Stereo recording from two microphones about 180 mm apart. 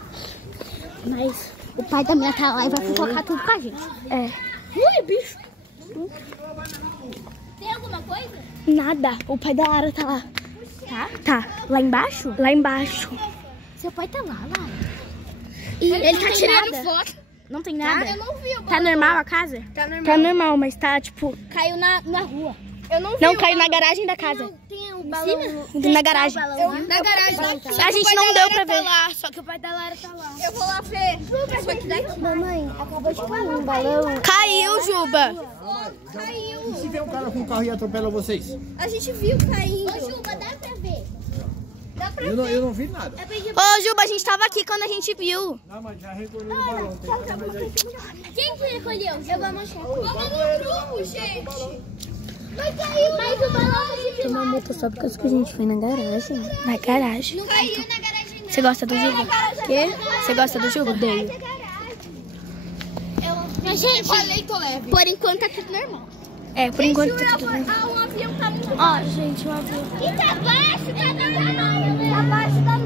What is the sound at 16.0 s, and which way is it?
A woman's voice, 65° left (ahead or behind).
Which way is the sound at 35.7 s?
55° right (ahead or behind).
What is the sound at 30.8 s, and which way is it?
Speech, 60° right (ahead or behind).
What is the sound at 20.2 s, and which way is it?
A woman's voice, 10° left (ahead or behind).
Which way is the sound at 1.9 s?
15° left (ahead or behind).